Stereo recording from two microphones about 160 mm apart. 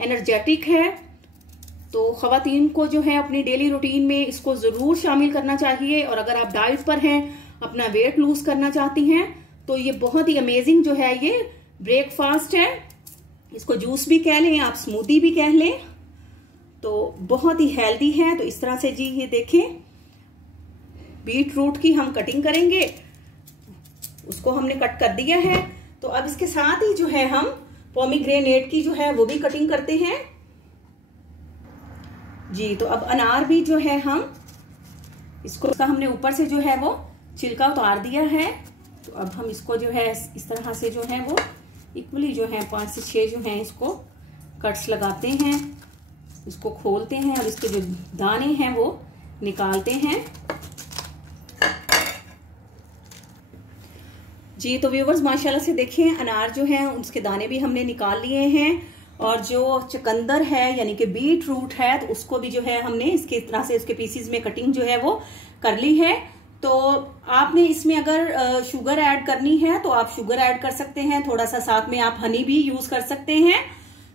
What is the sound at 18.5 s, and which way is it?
Speech, 50° left (ahead or behind).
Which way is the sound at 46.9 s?
50° left (ahead or behind).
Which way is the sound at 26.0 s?
55° left (ahead or behind).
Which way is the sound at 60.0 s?
25° left (ahead or behind).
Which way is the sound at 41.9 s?
50° left (ahead or behind).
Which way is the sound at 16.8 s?
50° left (ahead or behind).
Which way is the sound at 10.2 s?
55° left (ahead or behind).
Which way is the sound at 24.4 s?
65° left (ahead or behind).